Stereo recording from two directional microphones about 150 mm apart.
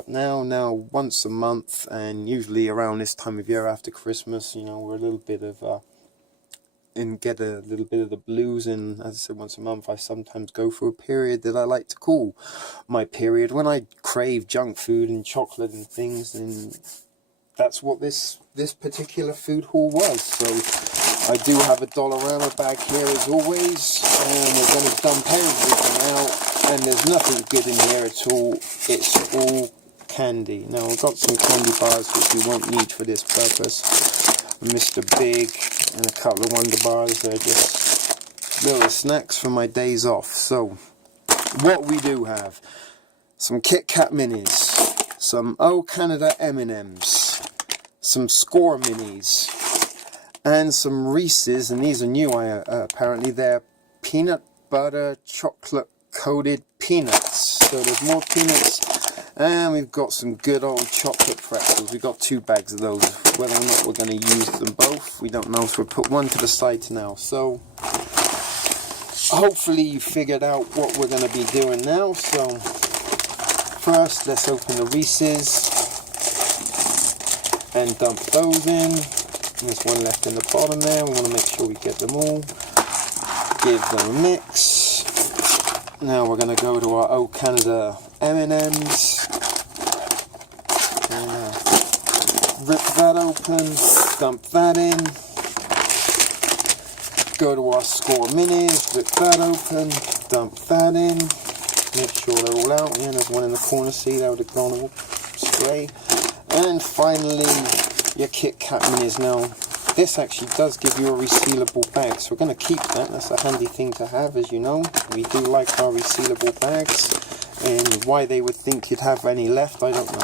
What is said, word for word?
now, now once a month, and usually around this time of year after Christmas, you know, we're a little bit of, uh, and get a little bit of the blues, and as I said, once a month I sometimes go through a period that I like to call my period, when I crave junk food and chocolate and things, and that's what this this particular food haul was. So I do have a Dollarama bag here as always, and we're going to dump everything out, and there's nothing good in here at all, it's all candy. Now I've got some candy bars which we won't need for this purpose, Mister Big, and a couple of Wonder Bars. They're just little snacks for my days off. So what we do have, some Kit Kat Minis, some O Canada M and M's, some Score Minis, and some Reese's, and these are new, I, uh, apparently they're peanut butter chocolate coated peanuts. So there's more peanuts, and we've got some good old chocolate pretzels. We've got two bags of those. Whether or not we're going to use them both, we don't know, so we'll put one to the side now. So hopefully you figured out what we're going to be doing now. So first, let's open the Reese's and dump those in. There's one left in the bottom there. We want to make sure we get them all. Give them a mix. Now we're going to go to our O Canada M and M's. And, uh, rip that open. Dump that in. Go to our Score Minis. Rip that open. Dump that in. Make sure they're all out. Yeah, there's one in the corner. See, that would have gone stray. And finally, your Kit Kat Minis. Now, this actually does give you a resealable bag, so we're going to keep that. That's a handy thing to have, as you know. We do like our resealable bags, and why they would think you'd have any left, I don't know.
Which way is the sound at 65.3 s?
30° right (ahead or behind).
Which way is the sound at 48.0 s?
30° right (ahead or behind).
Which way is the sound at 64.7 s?
55° right (ahead or behind).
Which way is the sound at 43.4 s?
20° right (ahead or behind).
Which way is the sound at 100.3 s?
45° right (ahead or behind).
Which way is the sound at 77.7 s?
45° right (ahead or behind).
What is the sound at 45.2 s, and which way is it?
Speech, 30° right (ahead or behind).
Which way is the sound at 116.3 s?
35° right (ahead or behind).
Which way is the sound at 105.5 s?
45° right (ahead or behind).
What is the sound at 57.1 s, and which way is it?
Speech, centre (ahead or behind).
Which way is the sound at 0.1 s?
40° right (ahead or behind).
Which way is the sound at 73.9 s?
40° right (ahead or behind).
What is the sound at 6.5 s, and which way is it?
Speech, 25° right (ahead or behind).